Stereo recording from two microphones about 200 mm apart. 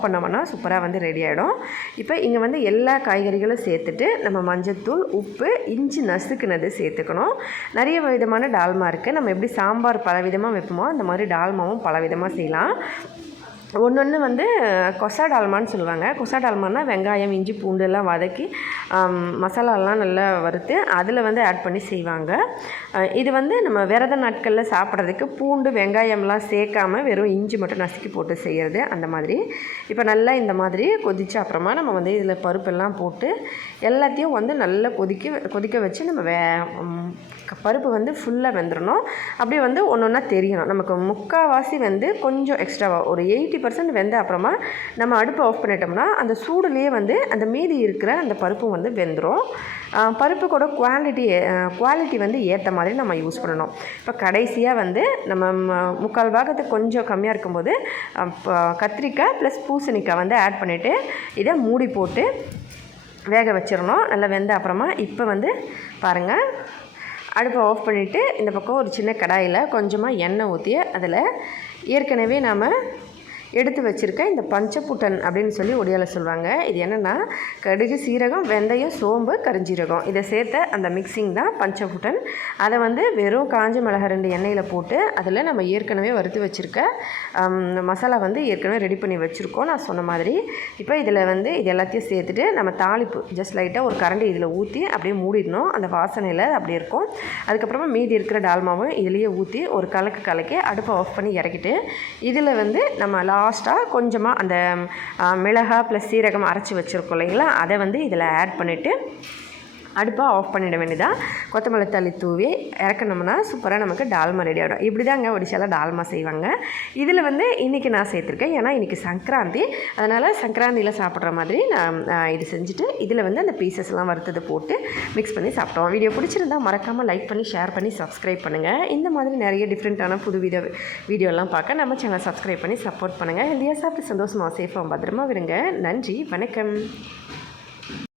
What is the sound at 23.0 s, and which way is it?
A woman's voice, 10° left (ahead or behind).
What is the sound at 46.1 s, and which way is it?
A woman's voice, 10° left (ahead or behind).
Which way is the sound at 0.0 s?
10° left (ahead or behind).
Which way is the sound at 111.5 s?
20° left (ahead or behind).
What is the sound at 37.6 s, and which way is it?
A woman's voice, 15° left (ahead or behind).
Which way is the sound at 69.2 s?
15° left (ahead or behind).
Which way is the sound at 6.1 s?
10° left (ahead or behind).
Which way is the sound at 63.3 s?
10° left (ahead or behind).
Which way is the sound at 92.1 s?
10° left (ahead or behind).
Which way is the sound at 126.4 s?
25° left (ahead or behind).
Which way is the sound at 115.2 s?
10° left (ahead or behind).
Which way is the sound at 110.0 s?
Centre (ahead or behind).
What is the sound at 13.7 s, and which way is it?
A woman's voice, 5° left (ahead or behind).